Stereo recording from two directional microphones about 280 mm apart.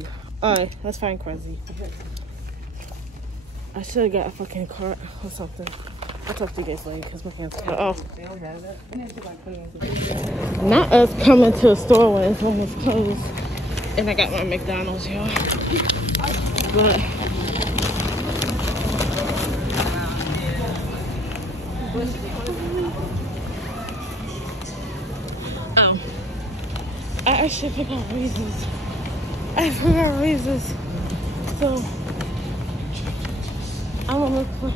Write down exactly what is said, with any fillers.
Alright, let's find Quincy. I should have got a fucking cart or something. I'll talk to you guys later because my hands are oh. Not us coming to a store when it's almost closed. And I got my McDonald's, y'all. But oh. I actually forgot reasons. I forgot reasons. So I'm gonna look for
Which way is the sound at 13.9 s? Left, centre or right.
Centre.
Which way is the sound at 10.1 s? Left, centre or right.
Centre.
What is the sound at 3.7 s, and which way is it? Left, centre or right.
Speech, right.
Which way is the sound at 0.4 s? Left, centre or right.
Centre.